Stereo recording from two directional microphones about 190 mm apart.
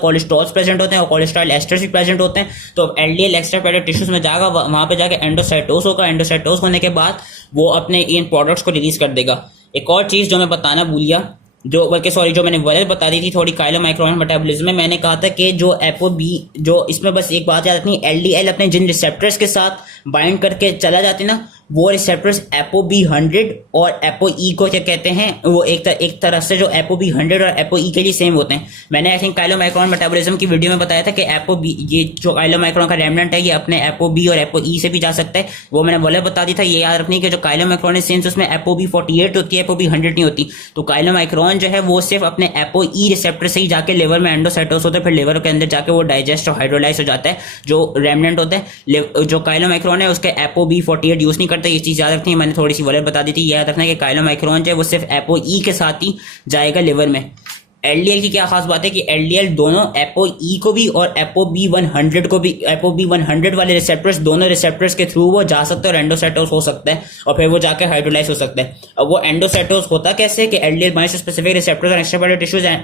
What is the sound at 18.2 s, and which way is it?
Speech, 45° left (ahead or behind).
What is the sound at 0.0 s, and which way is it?
A man's voice, 50° left (ahead or behind).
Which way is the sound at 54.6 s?
50° left (ahead or behind).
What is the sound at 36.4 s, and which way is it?
Speech, 50° left (ahead or behind).